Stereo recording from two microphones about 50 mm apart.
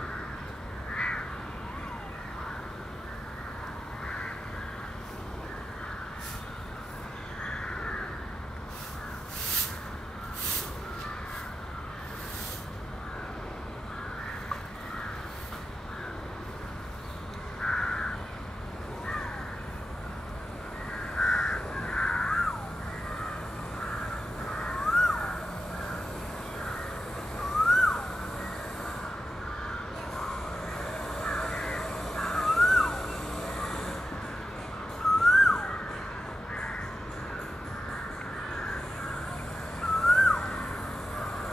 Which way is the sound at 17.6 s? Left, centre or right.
Centre.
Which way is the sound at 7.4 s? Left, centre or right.
Centre.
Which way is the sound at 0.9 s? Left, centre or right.
Centre.